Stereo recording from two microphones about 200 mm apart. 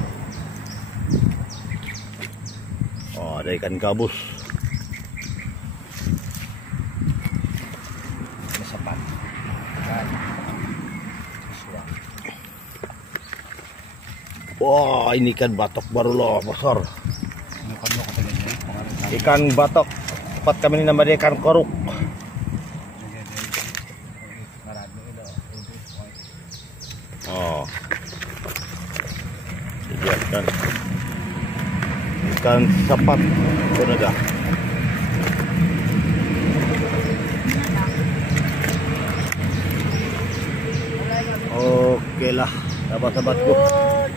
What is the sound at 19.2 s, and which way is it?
Speech, 10° left (ahead or behind).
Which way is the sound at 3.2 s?
10° left (ahead or behind).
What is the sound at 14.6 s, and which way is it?
Speech, 25° left (ahead or behind).